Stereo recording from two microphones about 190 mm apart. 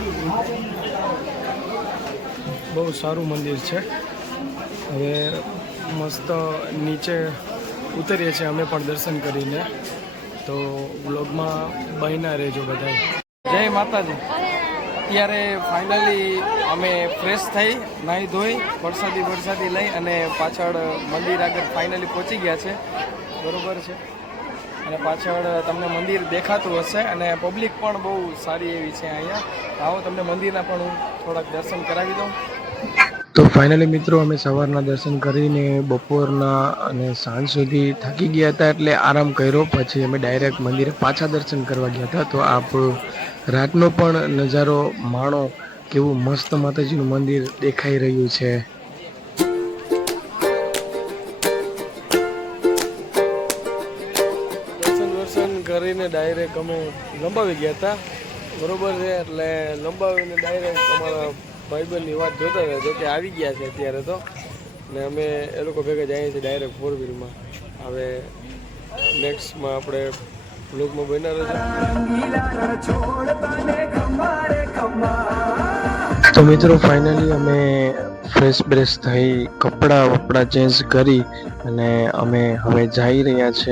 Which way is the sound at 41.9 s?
Centre (ahead or behind).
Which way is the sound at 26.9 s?
20° right (ahead or behind).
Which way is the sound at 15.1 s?
25° right (ahead or behind).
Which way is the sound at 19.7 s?
25° right (ahead or behind).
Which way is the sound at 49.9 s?
Centre (ahead or behind).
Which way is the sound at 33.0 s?
Centre (ahead or behind).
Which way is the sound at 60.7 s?
55° right (ahead or behind).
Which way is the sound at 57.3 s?
5° left (ahead or behind).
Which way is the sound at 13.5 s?
25° right (ahead or behind).